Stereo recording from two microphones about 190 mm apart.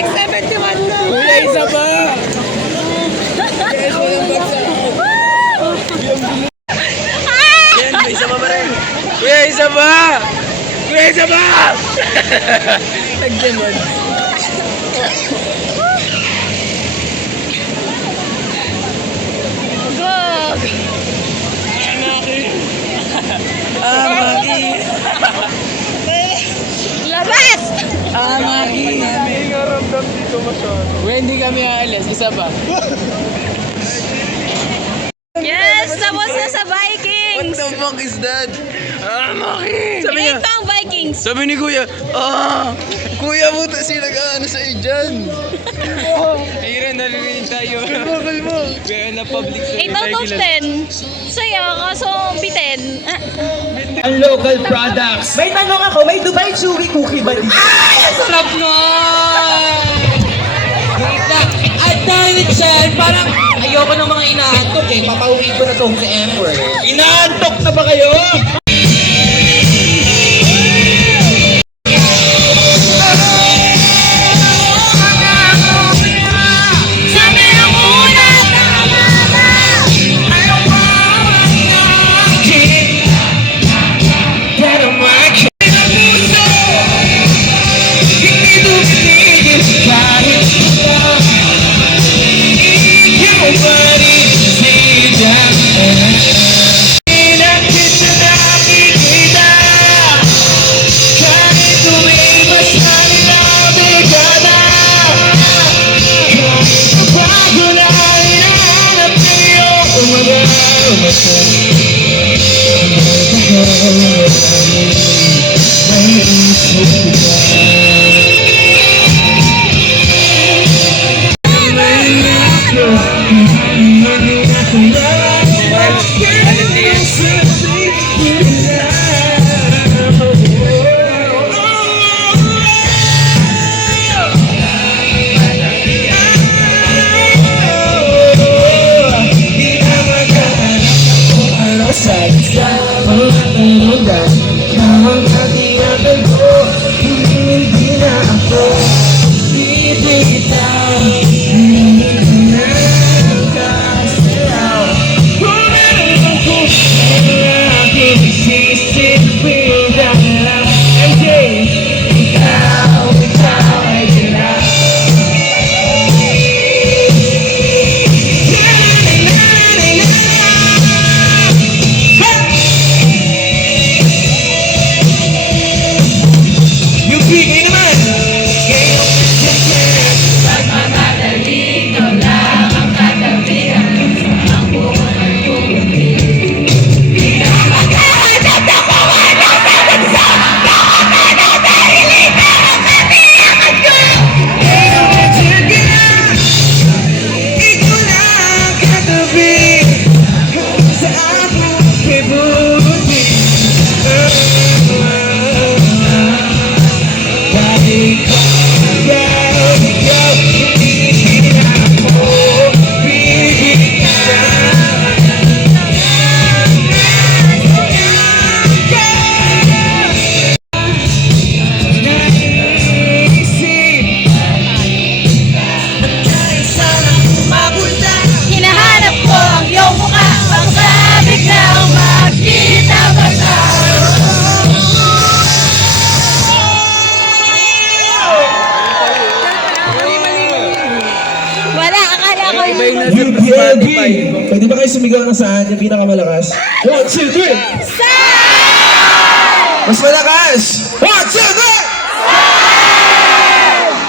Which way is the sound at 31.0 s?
15° right (ahead or behind).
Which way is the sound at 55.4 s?
10° right (ahead or behind).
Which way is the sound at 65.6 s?
15° right (ahead or behind).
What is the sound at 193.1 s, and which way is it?
Music, 55° left (ahead or behind).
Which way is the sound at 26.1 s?
50° left (ahead or behind).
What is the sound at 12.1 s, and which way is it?
Speech, 5° left (ahead or behind).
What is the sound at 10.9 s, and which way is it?
Speech, 35° right (ahead or behind).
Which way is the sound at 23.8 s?
20° right (ahead or behind).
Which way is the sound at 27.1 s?
5° left (ahead or behind).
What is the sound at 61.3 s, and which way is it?
Music, 35° left (ahead or behind).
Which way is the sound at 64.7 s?
35° right (ahead or behind).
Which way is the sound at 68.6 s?
55° left (ahead or behind).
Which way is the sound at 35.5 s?
5° right (ahead or behind).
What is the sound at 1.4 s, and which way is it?
Speech, 35° left (ahead or behind).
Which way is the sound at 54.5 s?
Centre (ahead or behind).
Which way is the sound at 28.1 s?
15° right (ahead or behind).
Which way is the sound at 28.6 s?
30° right (ahead or behind).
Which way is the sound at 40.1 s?
30° right (ahead or behind).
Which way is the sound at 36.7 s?
15° right (ahead or behind).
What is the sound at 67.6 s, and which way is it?
Speech, 25° left (ahead or behind).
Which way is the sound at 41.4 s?
5° right (ahead or behind).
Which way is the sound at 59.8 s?
30° left (ahead or behind).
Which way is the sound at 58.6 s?
30° left (ahead or behind).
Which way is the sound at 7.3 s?
Centre (ahead or behind).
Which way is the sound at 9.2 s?
15° left (ahead or behind).